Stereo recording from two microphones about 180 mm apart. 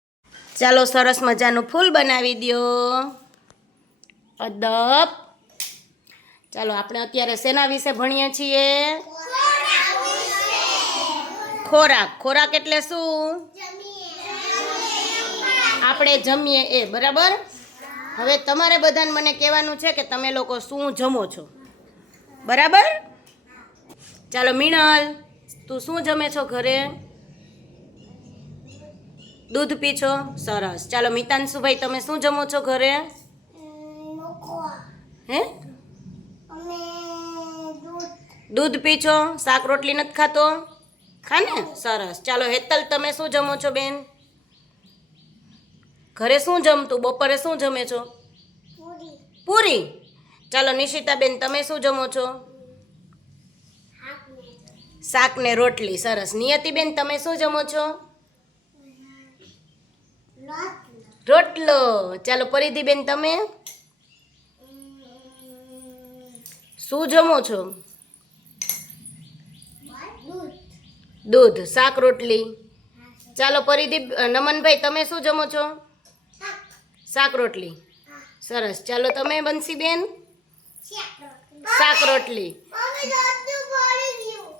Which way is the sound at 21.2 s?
10° right (ahead or behind).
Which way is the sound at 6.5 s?
15° left (ahead or behind).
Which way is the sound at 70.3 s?
10° right (ahead or behind).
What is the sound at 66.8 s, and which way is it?
A woman's voice, 5° left (ahead or behind).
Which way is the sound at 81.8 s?
5° left (ahead or behind).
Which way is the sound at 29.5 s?
Centre (ahead or behind).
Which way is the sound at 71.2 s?
5° left (ahead or behind).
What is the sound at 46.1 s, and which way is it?
A woman's voice, centre (ahead or behind).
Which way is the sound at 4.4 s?
10° left (ahead or behind).